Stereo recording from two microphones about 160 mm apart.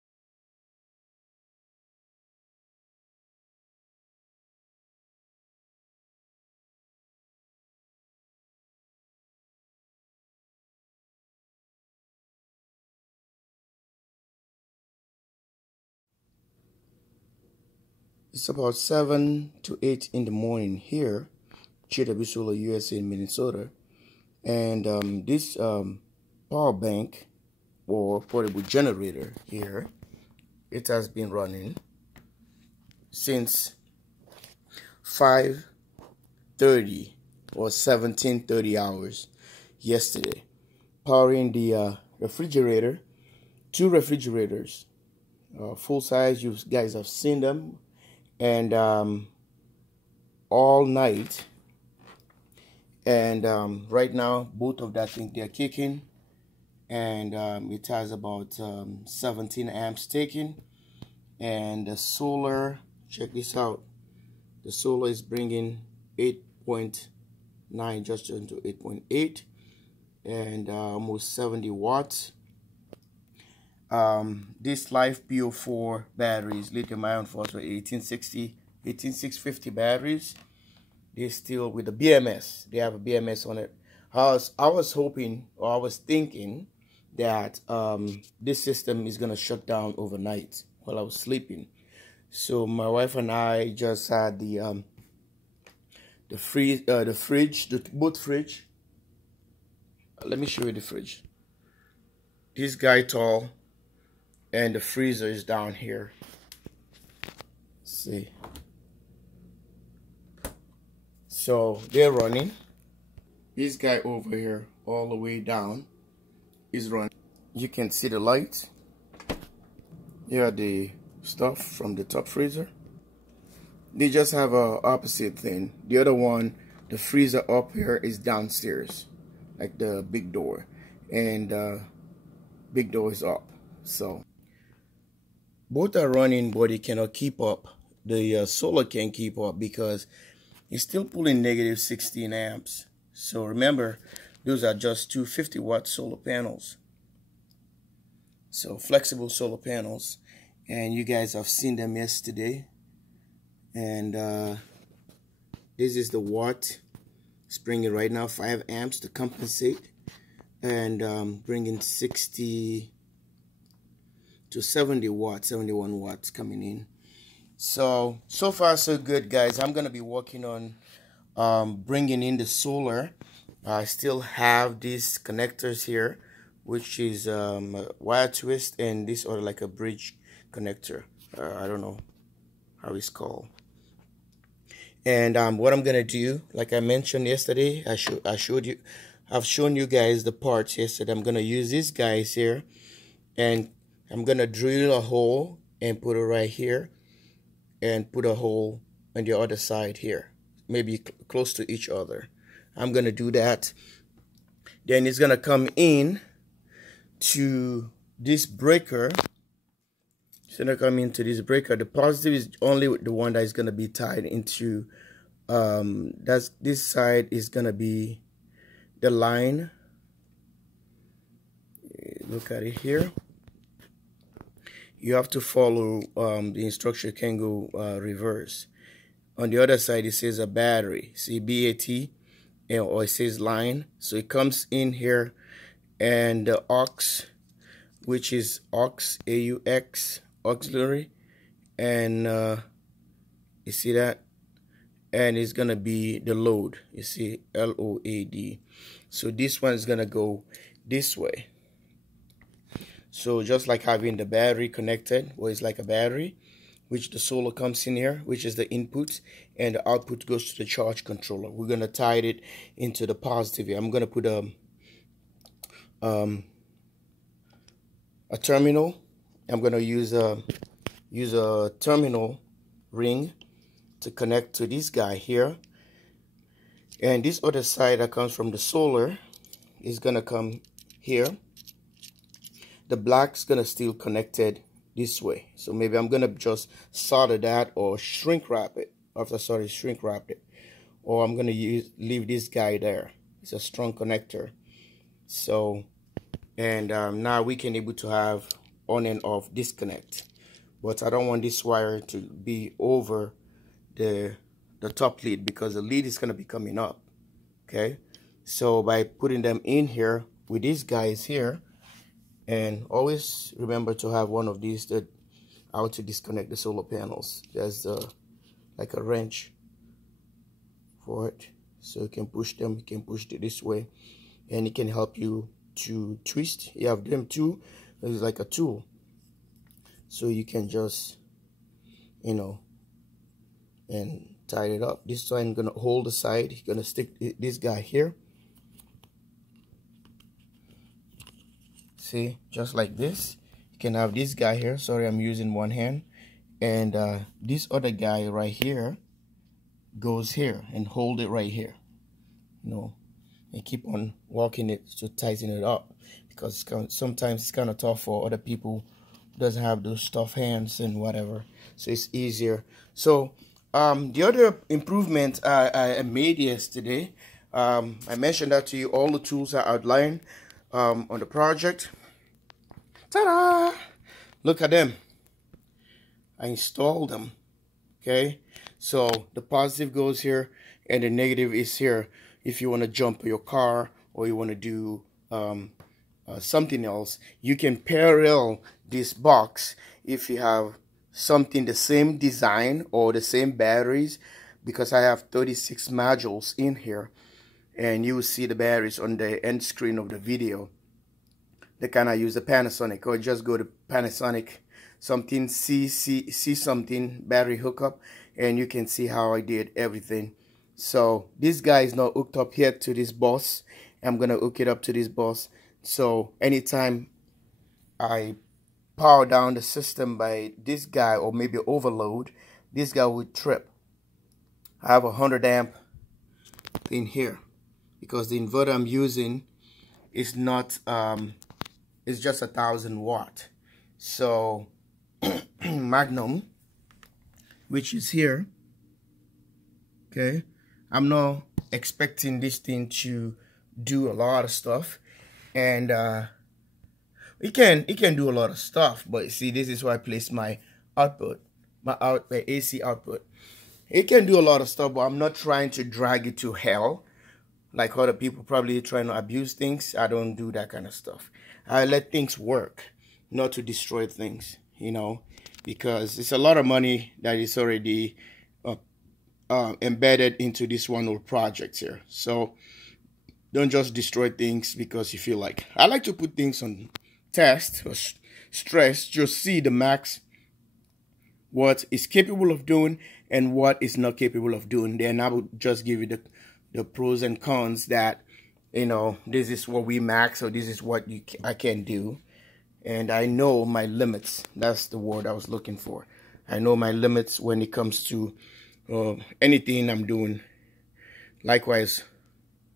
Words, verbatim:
It's about seven to eight in the morning here, J W Solar U S A in Minnesota, and um, this um, power bank or portable generator here, it has been running since five thirty or seventeen thirty hours yesterday, powering the uh, refrigerator, two refrigerators, uh, full size. You guys have seen them. And um, all night, and um, right now both of that thing they're kicking, and um, it has about um, seventeen amps taken. And the solar, check this out, the solar is bringing eight point nine, just into eight point eight, and uh, almost seventy watts. Um, this Life P O four batteries, lithium ion phosphate eighteen sixty, eighteen six fifty batteries, they're still with the B M S. They have a B M S on it. I was, I was hoping, or I was thinking that um, this system is going to shut down overnight while I was sleeping. So my wife and I just had the um, the free uh, the fridge, the both fridge. Let me show you the fridge. This guy tall. And the freezer is down here. Let's see. So they're running. This guy over here, all the way down, is running. You can see the light. Here are the stuff from the top freezer. They just have a opposite thing. The other one, the freezer up here is downstairs, like the big door, and uh, big door is up. So both are running, but it cannot keep up. The uh, solar can't keep up because it's still pulling negative sixteen amps. So remember, those are just two fifty watt solar panels. So flexible solar panels. And you guys have seen them yesterday. And uh, this is the watt. It's bringing right now five amps to compensate. And um, bringing sixty to seventy watts, seventy-one watts coming in. So, so far so good, guys. I'm going to be working on um, bringing in the solar. I still have these connectors here, which is um, a wire twist, and this or like a bridge connector. Uh, I don't know how it's called. And um, what I'm going to do, like I mentioned yesterday, I, show, I showed you, I've shown you guys the parts yesterday. I'm going to use these guys here, and I'm going to drill a hole and put it right here and put a hole on the other side here, maybe cl close to each other. I'm going to do that. Then it's going to come in to this breaker. It's going to come into this breaker. The positive is only the one that is going to be tied into, um, that's, this side is going to be the line. Look at it here. You have to follow um, the instruction. You can go uh, reverse. On the other side, it says a battery. See B A T, or it says line. So it comes in here, and the aux, which is aux, A U X, auxiliary, and uh, you see that? And it's gonna be the load. You see L O A D. So this one is gonna go this way. So just like having the battery connected, where it's like a battery, which the solar comes in here, which is the input, and the output goes to the charge controller. We're gonna tie it into the positive here. I'm gonna put a um a terminal. I'm going to use a, use a terminal ring to connect to this guy here. And this other side that comes from the solar is going to come here. The black's going to still connected this way. So maybe I'm going to just solder that or shrink wrap it. After sorry, shrink wrap it. Or I'm going to use leave this guy there. It's a strong connector. So, and um, now we can able to have on and off disconnect. But I don't want this wire to be over the, the top lead because the lead is going to be coming up. Okay. So by putting them in here with these guys here, and always remember to have one of these that how to disconnect the solar panels. There's uh, like a wrench for it, so you can push them. You can push it this way, and it can help you to twist. You have them too. It's like a tool, so you can just, you know, and tie it up. This time I'm gonna hold the side. You're gonna stick this guy here. See, just like this. You can have this guy here. Sorry, I'm using one hand. And uh, this other guy right here goes here and hold it right here. You know, and keep on walking it to tighten it up. Because it's kind of, sometimes it's kind of tough for other people who doesn't have those tough hands and whatever. So it's easier. So um, the other improvement I, I made yesterday, um, I mentioned that to you. All the tools are outlined Um, on the project. Ta-da! Look at them. I installed them. Okay, so the positive goes here and the negative is here if you want to jump your car or you want to do um, uh, something else. You can parallel this box if you have something the same design or the same batteries, because I have thirty-six modules in here. And you will see the batteries on the end screen of the video. They kind of use the Panasonic, or just go to Panasonic, something, see, see, see something, battery hookup, and you can see how I did everything. So this guy is not hooked up yet to this bus. I'm going to hook it up to this bus. So anytime I power down the system by this guy, or maybe overload, this guy would trip. I have a one hundred amp in here, because the inverter I'm using is not, um, it's just a thousand watt. So Magnum, which is here, okay, I'm not expecting this thing to do a lot of stuff, and uh, it can it can do a lot of stuff. But see, this is where I place my output, my out my A C output. It can do a lot of stuff, but I'm not trying to drag it to hell. Like other people probably trying to abuse things. I don't do that kind of stuff. I let things work, not to destroy things, you know, because it's a lot of money that is already uh, uh, embedded into this one little project here. So don't just destroy things because you feel like. I like to put things on test or stress, just see the max, what is capable of doing and what is not capable of doing. Then I will just give you the the pros and cons that, you know, this is what we max, or this is what you I can do. And I know my limits. That's the word I was looking for. I know my limits when it comes to uh, anything I'm doing. Likewise,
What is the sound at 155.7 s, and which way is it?
Speech, 10° left (ahead or behind).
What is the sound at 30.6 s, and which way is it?
Speech, 15° left (ahead or behind).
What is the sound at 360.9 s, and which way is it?
Speech, 15° left (ahead or behind).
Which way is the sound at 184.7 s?
5° right (ahead or behind).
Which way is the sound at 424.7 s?
Centre (ahead or behind).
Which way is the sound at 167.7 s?
10° left (ahead or behind).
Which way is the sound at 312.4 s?
Centre (ahead or behind).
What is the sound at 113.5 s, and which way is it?
Speech, 35° right (ahead or behind).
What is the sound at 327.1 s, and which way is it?
Speech, 25° left (ahead or behind).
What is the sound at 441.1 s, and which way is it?
Speech, 10° right (ahead or behind).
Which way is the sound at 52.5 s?
25° left (ahead or behind).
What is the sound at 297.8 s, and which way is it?
Speech, 30° left (ahead or behind).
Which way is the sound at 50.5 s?
20° left (ahead or behind).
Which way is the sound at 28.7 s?
5° left (ahead or behind).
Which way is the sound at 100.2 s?
5° left (ahead or behind).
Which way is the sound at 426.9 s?
Centre (ahead or behind).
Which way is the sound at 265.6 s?
Centre (ahead or behind).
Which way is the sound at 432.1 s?
20° left (ahead or behind).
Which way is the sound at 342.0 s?
15° right (ahead or behind).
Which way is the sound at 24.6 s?
10° left (ahead or behind).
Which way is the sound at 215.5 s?
20° left (ahead or behind).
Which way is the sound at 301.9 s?
35° left (ahead or behind).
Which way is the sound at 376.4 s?
10° left (ahead or behind).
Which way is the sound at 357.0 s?
15° left (ahead or behind).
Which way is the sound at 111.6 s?
5° left (ahead or behind).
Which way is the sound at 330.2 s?
5° left (ahead or behind).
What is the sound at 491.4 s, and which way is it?
Speech, centre (ahead or behind).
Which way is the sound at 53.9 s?
20° left (ahead or behind).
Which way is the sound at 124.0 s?
20° right (ahead or behind).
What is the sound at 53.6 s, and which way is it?
Speech, 45° left (ahead or behind).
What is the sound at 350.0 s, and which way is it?
Speech, 30° left (ahead or behind).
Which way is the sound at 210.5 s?
15° left (ahead or behind).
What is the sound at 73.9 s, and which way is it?
Speech, 5° left (ahead or behind).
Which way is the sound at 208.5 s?
20° left (ahead or behind).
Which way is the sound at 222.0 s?
15° left (ahead or behind).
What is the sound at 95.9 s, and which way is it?
Speech, 15° left (ahead or behind).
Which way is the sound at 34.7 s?
20° left (ahead or behind).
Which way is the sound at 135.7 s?
Centre (ahead or behind).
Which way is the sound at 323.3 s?
15° left (ahead or behind).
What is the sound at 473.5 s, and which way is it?
Speech, centre (ahead or behind).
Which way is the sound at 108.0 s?
20° left (ahead or behind).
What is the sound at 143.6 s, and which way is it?
Speech, 5° right (ahead or behind).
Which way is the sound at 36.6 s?
25° left (ahead or behind).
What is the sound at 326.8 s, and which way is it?
Speech, 10° left (ahead or behind).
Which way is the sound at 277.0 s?
Centre (ahead or behind).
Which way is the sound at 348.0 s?
25° left (ahead or behind).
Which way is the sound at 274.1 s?
Centre (ahead or behind).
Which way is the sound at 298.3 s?
20° left (ahead or behind).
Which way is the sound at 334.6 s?
5° left (ahead or behind).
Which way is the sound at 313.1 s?
25° left (ahead or behind).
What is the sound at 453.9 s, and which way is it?
Speech, 25° left (ahead or behind).